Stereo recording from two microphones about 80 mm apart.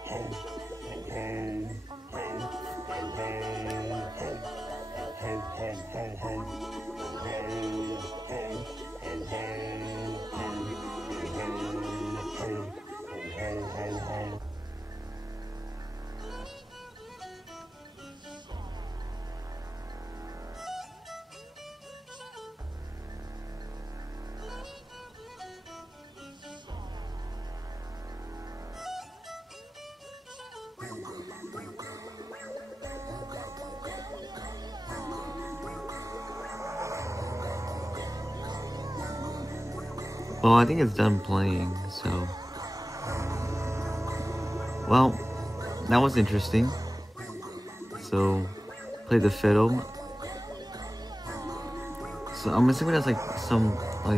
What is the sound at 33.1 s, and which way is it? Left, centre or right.
Music, right.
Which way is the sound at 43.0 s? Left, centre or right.
Right.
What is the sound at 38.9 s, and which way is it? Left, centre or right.
Music, right.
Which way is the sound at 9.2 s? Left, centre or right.
Right.